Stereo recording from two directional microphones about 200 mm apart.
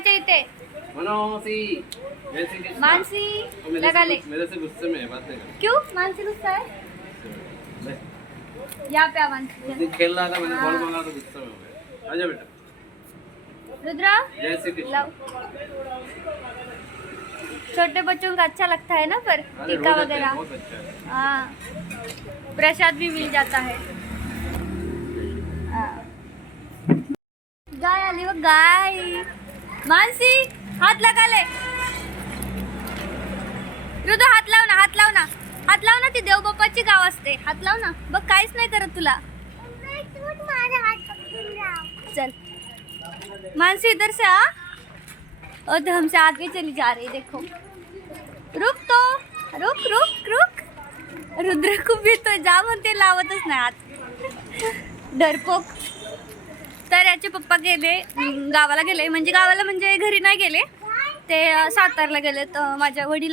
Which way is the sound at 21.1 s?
10° right (ahead or behind).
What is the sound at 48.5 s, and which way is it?
A woman's voice, 5° right (ahead or behind).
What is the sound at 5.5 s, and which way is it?
A woman's voice, 10° right (ahead or behind).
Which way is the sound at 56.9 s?
5° right (ahead or behind).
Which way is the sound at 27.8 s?
5° right (ahead or behind).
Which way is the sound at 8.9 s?
5° right (ahead or behind).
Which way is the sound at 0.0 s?
15° right (ahead or behind).